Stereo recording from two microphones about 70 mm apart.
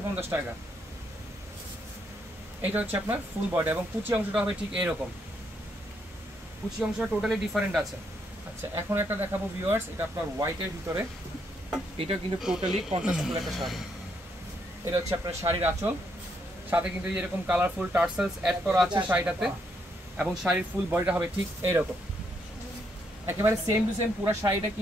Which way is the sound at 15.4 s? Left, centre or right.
Right.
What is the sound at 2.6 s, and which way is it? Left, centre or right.
Speech, right.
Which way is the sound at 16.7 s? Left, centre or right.
Centre.